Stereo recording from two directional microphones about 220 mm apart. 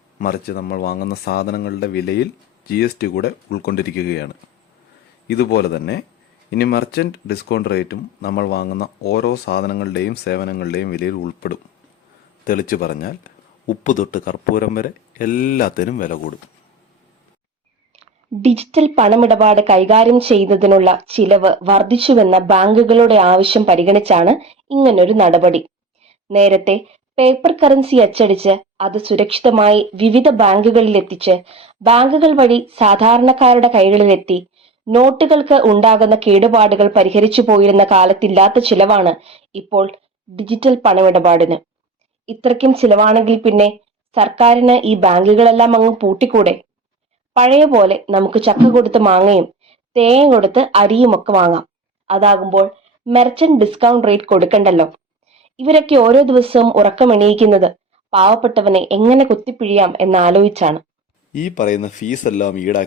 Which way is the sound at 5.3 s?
50° left (ahead or behind).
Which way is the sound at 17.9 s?
30° right (ahead or behind).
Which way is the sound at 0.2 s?
45° left (ahead or behind).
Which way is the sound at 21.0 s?
25° right (ahead or behind).